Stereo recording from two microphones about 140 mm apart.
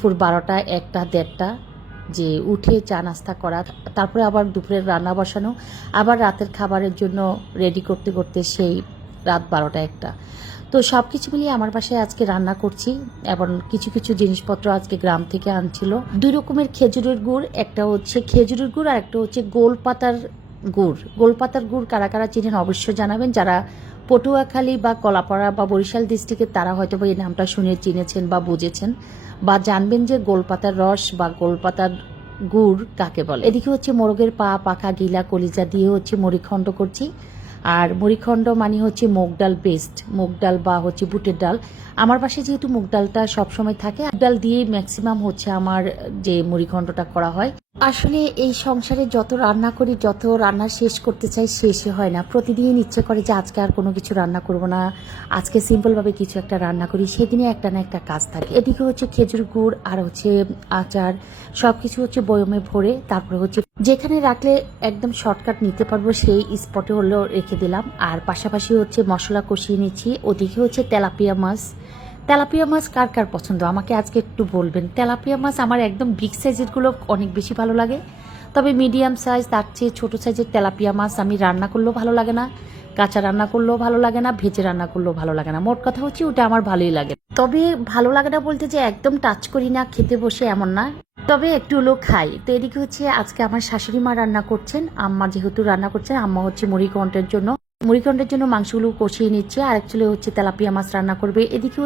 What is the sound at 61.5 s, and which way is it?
A woman's voice, 15° right (ahead or behind).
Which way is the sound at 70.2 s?
Centre (ahead or behind).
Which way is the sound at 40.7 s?
15° right (ahead or behind).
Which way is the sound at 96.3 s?
5° right (ahead or behind).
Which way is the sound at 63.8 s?
30° right (ahead or behind).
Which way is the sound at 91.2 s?
25° right (ahead or behind).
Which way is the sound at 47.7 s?
40° right (ahead or behind).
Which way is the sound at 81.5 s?
Centre (ahead or behind).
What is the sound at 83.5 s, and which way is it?
Speech, 15° left (ahead or behind).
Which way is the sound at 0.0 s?
20° right (ahead or behind).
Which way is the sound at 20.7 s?
5° right (ahead or behind).